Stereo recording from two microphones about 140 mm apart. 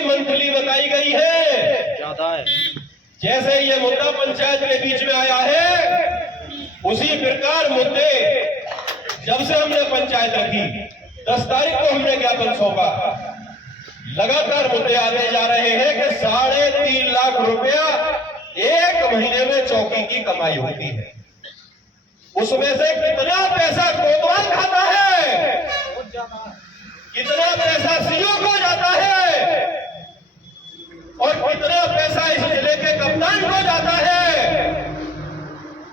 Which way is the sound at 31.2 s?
20° left (ahead or behind).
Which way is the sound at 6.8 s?
15° left (ahead or behind).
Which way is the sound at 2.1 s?
45° left (ahead or behind).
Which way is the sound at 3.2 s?
20° left (ahead or behind).